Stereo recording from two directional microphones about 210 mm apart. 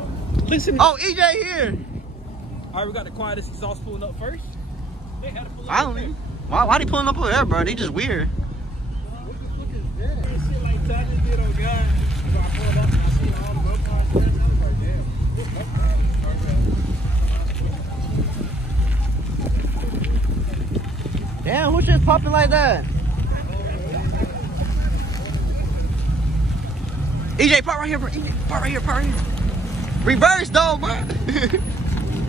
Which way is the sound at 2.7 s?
25° left (ahead or behind).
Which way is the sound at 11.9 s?
Centre (ahead or behind).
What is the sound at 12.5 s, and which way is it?
Speech, 5° left (ahead or behind).